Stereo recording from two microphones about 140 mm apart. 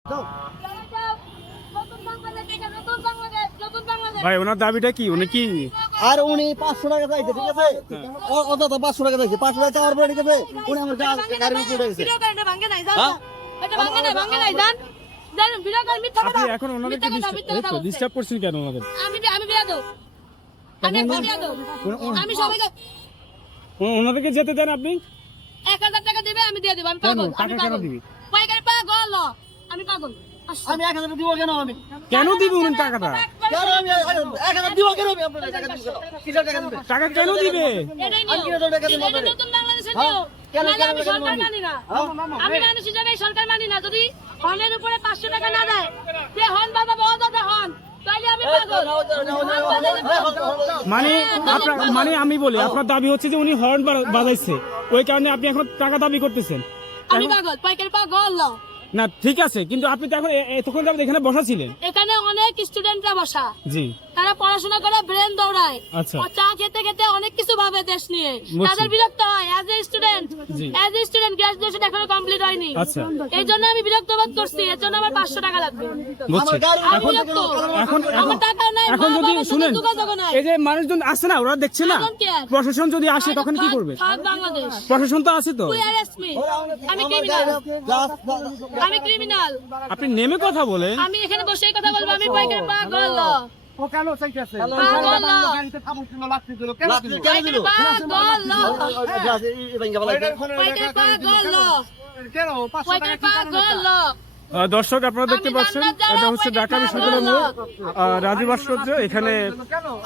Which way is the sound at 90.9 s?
25° left (ahead or behind).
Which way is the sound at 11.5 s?
90° left.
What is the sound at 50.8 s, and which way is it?
Speech, 25° left (ahead or behind).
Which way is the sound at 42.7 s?
25° left (ahead or behind).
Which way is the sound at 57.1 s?
45° left (ahead or behind).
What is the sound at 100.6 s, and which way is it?
Speech, 65° left (ahead or behind).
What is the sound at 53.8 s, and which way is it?
A man's voice, 65° left (ahead or behind).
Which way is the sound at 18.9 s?
30° left (ahead or behind).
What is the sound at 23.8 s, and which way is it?
Speech, 60° left (ahead or behind).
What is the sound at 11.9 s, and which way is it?
Speech, 80° left.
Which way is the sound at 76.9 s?
35° left (ahead or behind).